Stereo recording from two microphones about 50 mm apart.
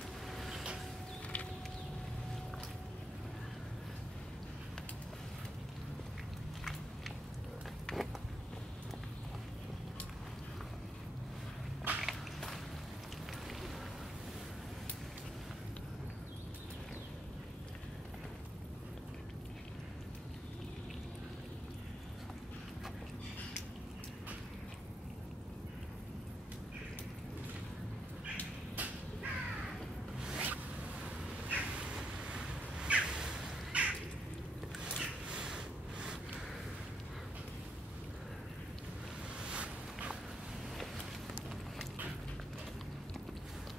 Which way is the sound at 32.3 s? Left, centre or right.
Centre.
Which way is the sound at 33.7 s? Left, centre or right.
Right.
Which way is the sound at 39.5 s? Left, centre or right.
Right.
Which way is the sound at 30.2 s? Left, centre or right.
Centre.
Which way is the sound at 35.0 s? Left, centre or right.
Centre.